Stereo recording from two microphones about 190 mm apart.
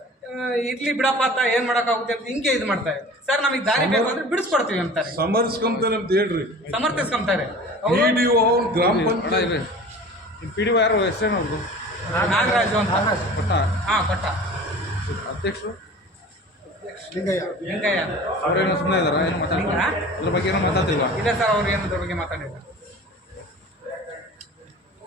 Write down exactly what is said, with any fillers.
ಇರ್ಲಿ ಬಿಡಪ್ಪ ಅಂತ ಏನ್ ಮಾಡಕ್ಕಾಗುತ್ತೆ ಅಂತ ಹಿಂಗೆ ಇದು ಮಾಡ್ತಾರೆ ಸರ್. ನಮಗೆ ದಾರಿ ಬೇಕು ಅಂದ್ರೆ ಬಿಡಿಸ್ಕೊಡ್ತೀವಿ ಅಂತಾರೆ, ಸಮರ್ಸ್ಕೊಂತಾರೆ ಅಂತ ಹೇಳ್ರಿ, ಸಮರ್ಥಿಸ್ಕೊಂತಾರೆ. ಗ್ರಾಮ ಪಂಚಾಯತ್ ಪಿ ಡಿ ಒ ಯಾರು ಹೆಸರೇನವ್ರು? ನಾಗರಾಜು ಅಂತ. ಕೊಟ್ಟ ಹಾ ಕೊಟ್ಟ ಅಧ್ಯಕ್ಷರು ಲಿಂಗಯ್ಯ ಲಿಂಗಯ್ಯ ಅವ್ರೇನೋ ಸುಮ್ಮನೆ ಇದಾರ, ಏನು ಮಾತಾಡಿಲ್ಲ ಅದ್ರ ಬಗ್ಗೆ ಏನೋ ಮಾತಾಡ್ತಿಲ್ವಾ? ಇಲ್ಲ ಸರ್, ಅವ್ರು ಏನದ್ರ ಬಗ್ಗೆ ಮಾತಾಡಿಲ್ಲ.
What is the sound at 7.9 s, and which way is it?
A man's voice, 55° right (ahead or behind).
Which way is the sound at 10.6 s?
65° left (ahead or behind).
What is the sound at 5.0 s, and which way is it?
A man's voice, 50° right (ahead or behind).